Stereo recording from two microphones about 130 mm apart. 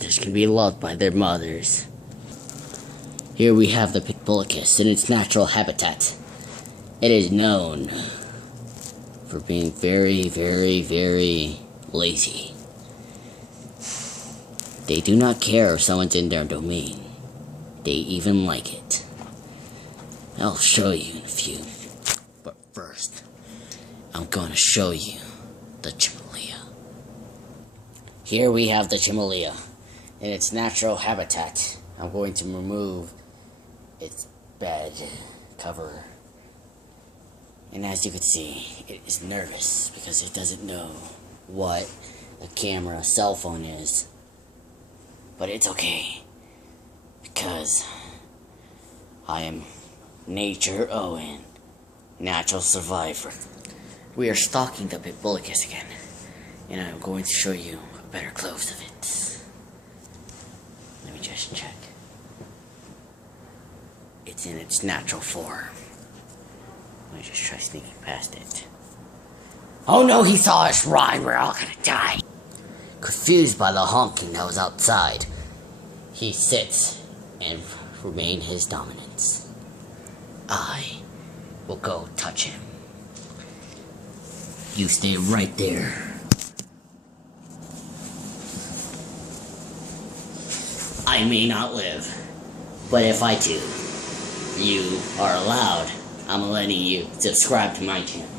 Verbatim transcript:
Daughters can be loved by their mothers. Here we have the Pictopithecus in its natural habitat. It is known for being very, very, very lazy. They do not care if someone's in their domain. They even like it. I'll show you in a few. But first, I'm gonna show you the Chimelea. Here we have the Chimelea in its natural habitat. I'm going to remove its bed cover. And as you can see, it is nervous because it doesn't know what a camera cell phone is. But it's okay, because I am Nature Owen, natural survivor. We are stalking the Pictopithecus again, and I'm going to show you a better close of it. Let me just check. It's in its natural form. Let me just try sneaking past it. Oh no, he saw us run, we're all gonna die. Confused by the honking that was outside, he sits and remains his dominance. I will go touch him. You stay right there. I may not live, but if I do, you are allowed. I'm letting you subscribe to my channel.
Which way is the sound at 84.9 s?
35° right (ahead or behind).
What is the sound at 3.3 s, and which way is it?
Speech, 40° right (ahead or behind).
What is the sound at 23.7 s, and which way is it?
A man's voice, centre (ahead or behind).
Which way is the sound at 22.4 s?
5° right (ahead or behind).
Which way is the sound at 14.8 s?
40° right (ahead or behind).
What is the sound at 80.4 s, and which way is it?
Whispering, 5° right (ahead or behind).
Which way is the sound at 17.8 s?
45° right (ahead or behind).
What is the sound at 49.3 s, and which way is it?
Speech, 5° right (ahead or behind).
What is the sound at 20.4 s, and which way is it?
Speech, 45° right (ahead or behind).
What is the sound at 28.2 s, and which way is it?
Speech, 45° right (ahead or behind).